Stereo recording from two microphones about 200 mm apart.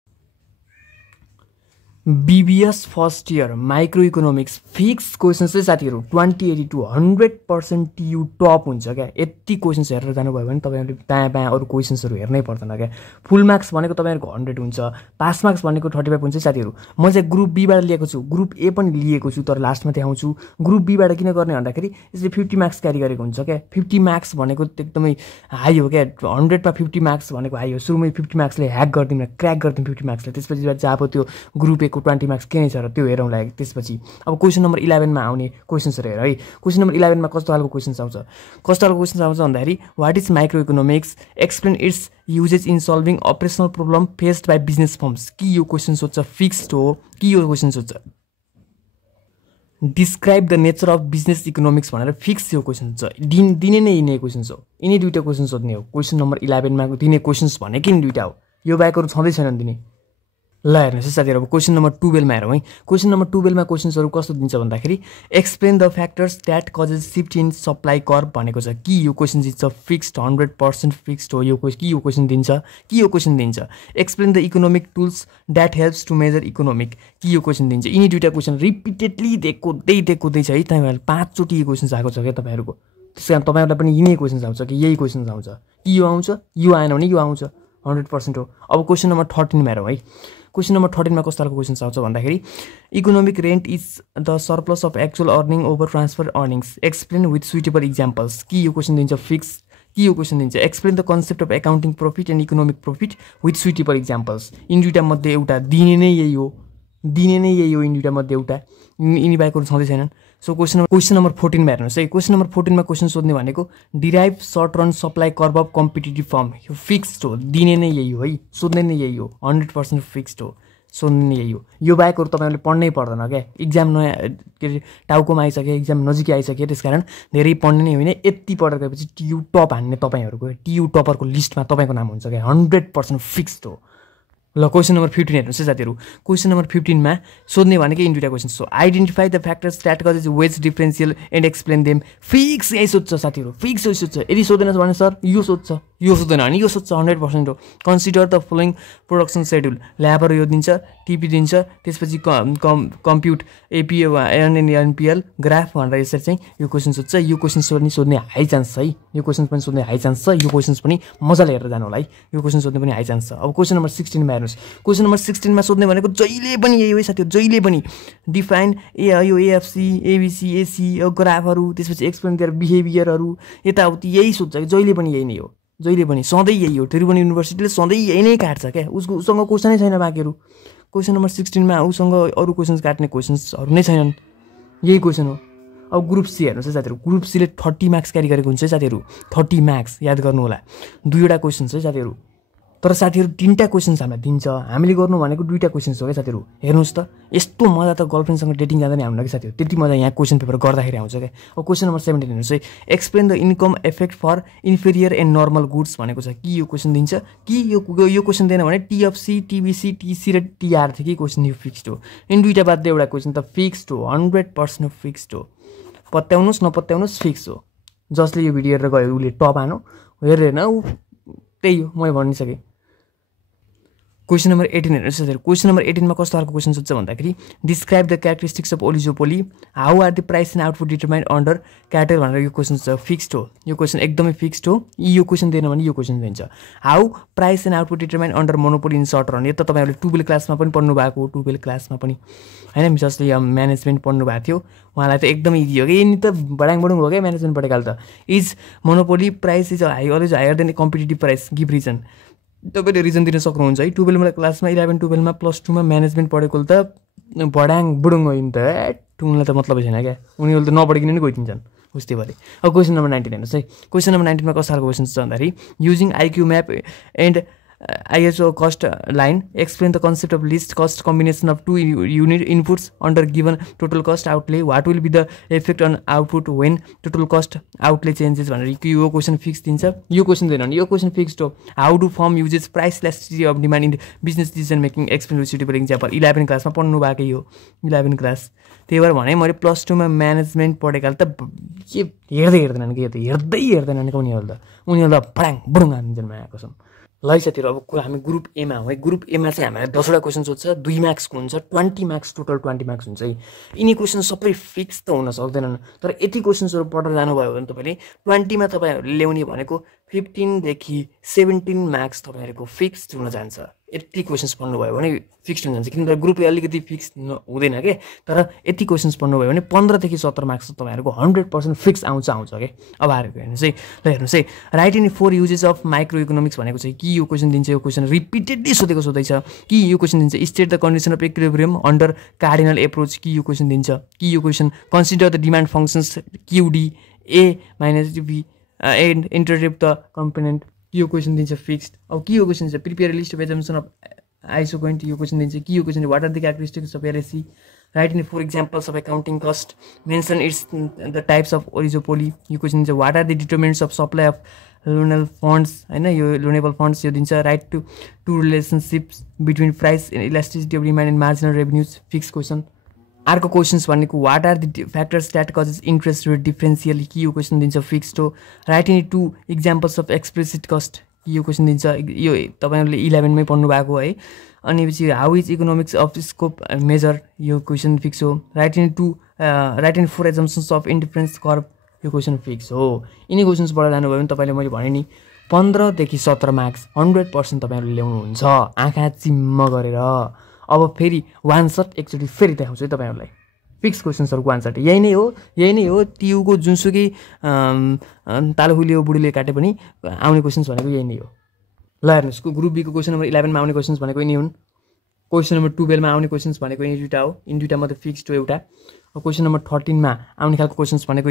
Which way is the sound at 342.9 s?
50° left (ahead or behind).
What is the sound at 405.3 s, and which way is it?
Speech, 35° left (ahead or behind).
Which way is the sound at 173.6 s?
40° left (ahead or behind).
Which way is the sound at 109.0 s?
40° left (ahead or behind).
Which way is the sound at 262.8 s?
20° left (ahead or behind).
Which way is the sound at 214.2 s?
40° left (ahead or behind).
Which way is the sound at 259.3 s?
35° left (ahead or behind).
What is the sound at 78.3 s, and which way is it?
Speech, 25° left (ahead or behind).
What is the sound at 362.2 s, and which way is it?
Speech, 25° left (ahead or behind).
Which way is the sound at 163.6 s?
25° left (ahead or behind).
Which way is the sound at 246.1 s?
20° left (ahead or behind).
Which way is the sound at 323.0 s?
45° left (ahead or behind).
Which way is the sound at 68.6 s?
50° left (ahead or behind).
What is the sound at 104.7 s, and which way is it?
Speech, 50° left (ahead or behind).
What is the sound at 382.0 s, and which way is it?
Speech, 30° left (ahead or behind).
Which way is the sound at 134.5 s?
30° left (ahead or behind).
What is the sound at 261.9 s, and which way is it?
Speech, 35° left (ahead or behind).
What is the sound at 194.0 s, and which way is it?
Speech, 20° left (ahead or behind).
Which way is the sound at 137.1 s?
45° left (ahead or behind).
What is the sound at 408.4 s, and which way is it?
Speech, 30° left (ahead or behind).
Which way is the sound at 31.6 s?
30° left (ahead or behind).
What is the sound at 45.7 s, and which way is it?
Speech, 50° left (ahead or behind).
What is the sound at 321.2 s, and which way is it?
Speech, 20° left (ahead or behind).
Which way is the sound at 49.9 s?
40° left (ahead or behind).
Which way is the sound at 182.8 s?
35° left (ahead or behind).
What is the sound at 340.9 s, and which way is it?
Speech, 40° left (ahead or behind).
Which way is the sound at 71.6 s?
30° left (ahead or behind).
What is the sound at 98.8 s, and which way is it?
Speech, 25° left (ahead or behind).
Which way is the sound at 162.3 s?
45° left (ahead or behind).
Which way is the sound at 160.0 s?
25° left (ahead or behind).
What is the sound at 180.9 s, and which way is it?
Speech, 40° left (ahead or behind).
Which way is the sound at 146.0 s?
35° left (ahead or behind).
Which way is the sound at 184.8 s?
15° left (ahead or behind).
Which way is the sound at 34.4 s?
35° left (ahead or behind).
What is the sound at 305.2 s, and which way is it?
Speech, 20° left (ahead or behind).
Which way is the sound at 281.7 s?
50° left (ahead or behind).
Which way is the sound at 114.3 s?
40° left (ahead or behind).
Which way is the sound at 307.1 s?
40° left (ahead or behind).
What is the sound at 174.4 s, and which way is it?
Speech, 20° left (ahead or behind).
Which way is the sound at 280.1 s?
25° left (ahead or behind).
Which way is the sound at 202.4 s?
40° left (ahead or behind).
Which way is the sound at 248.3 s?
45° left (ahead or behind).